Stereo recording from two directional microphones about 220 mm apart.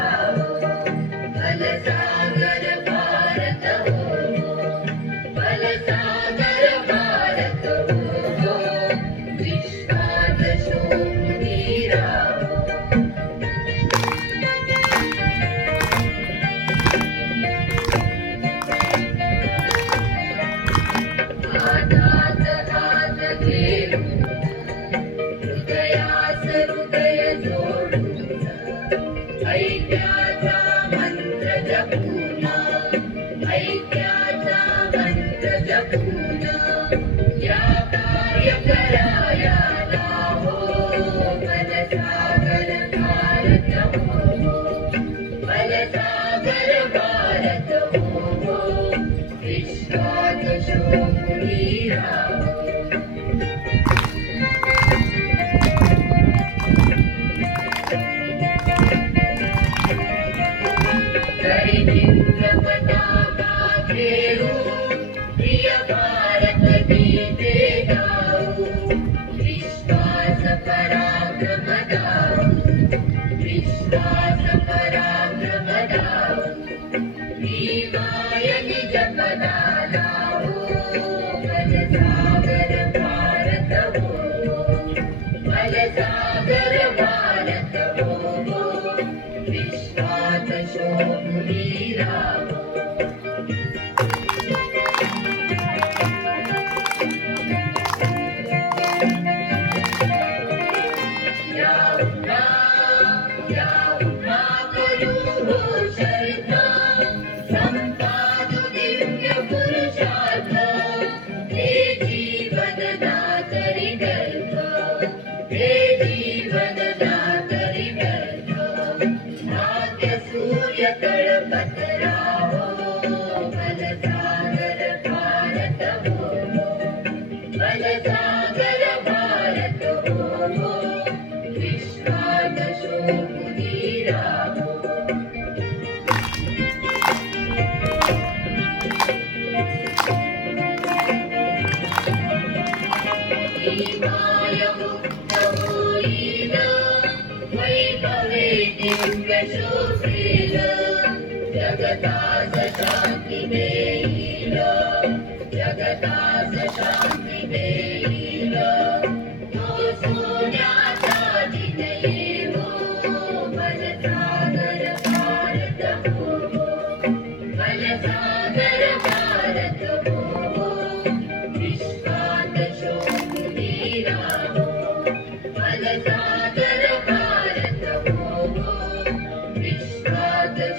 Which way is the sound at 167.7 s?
55° right (ahead or behind).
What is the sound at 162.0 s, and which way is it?
Music, 55° right (ahead or behind).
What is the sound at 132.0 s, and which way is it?
Music, 55° right (ahead or behind).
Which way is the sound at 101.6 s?
55° right (ahead or behind).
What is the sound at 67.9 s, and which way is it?
Music, 55° right (ahead or behind).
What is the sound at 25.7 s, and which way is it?
Music, 55° right (ahead or behind).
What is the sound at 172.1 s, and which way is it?
Music, 55° right (ahead or behind).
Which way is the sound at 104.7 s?
55° right (ahead or behind).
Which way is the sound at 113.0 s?
55° right (ahead or behind).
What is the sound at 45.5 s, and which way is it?
Music, 55° right (ahead or behind).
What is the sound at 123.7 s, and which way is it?
Music, 55° right (ahead or behind).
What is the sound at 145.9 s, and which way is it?
Music, 55° right (ahead or behind).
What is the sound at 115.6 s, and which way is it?
Music, 55° right (ahead or behind).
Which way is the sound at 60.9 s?
50° right (ahead or behind).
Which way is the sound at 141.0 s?
50° right (ahead or behind).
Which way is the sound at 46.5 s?
55° right (ahead or behind).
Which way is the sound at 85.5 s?
55° right (ahead or behind).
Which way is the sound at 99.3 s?
55° right (ahead or behind).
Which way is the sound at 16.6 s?
10° right (ahead or behind).